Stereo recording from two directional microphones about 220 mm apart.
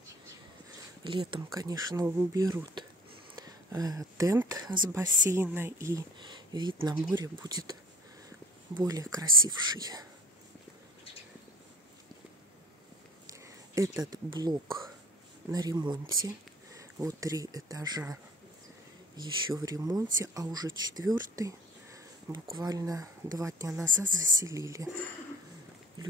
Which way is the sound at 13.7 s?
15° right (ahead or behind).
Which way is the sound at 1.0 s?
20° right (ahead or behind).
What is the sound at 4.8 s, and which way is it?
Speech, 15° right (ahead or behind).